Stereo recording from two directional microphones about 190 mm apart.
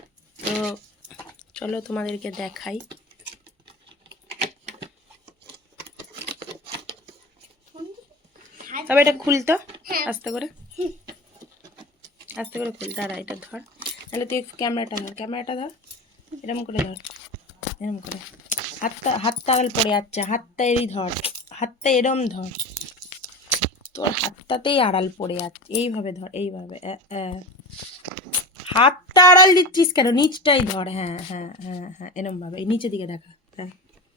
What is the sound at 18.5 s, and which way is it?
Speech, 40° left (ahead or behind).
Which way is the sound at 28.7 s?
25° left (ahead or behind).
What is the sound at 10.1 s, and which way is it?
Speech, 5° right (ahead or behind).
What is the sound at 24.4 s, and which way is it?
Speech, 25° left (ahead or behind).